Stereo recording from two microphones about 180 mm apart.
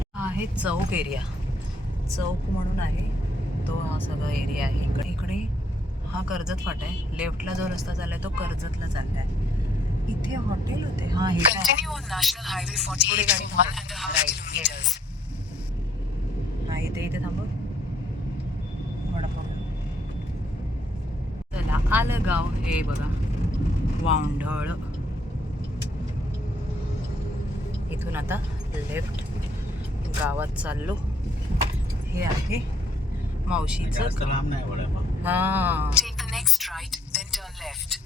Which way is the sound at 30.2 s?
10° right (ahead or behind).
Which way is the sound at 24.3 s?
10° right (ahead or behind).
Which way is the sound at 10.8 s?
20° right (ahead or behind).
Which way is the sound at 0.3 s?
10° right (ahead or behind).